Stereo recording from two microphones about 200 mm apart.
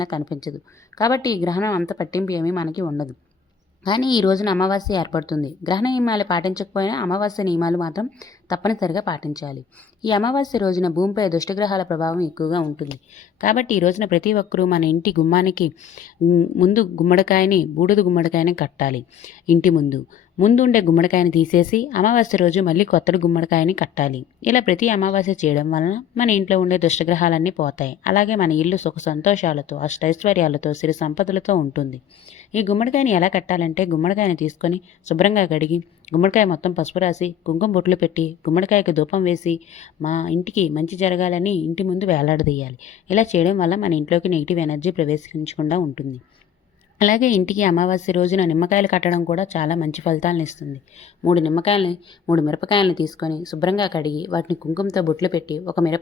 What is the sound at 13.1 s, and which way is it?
A woman's voice, 40° left (ahead or behind).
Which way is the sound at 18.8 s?
45° left (ahead or behind).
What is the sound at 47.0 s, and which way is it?
A woman's voice, 40° left (ahead or behind).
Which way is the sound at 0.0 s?
20° left (ahead or behind).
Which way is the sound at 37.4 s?
35° left (ahead or behind).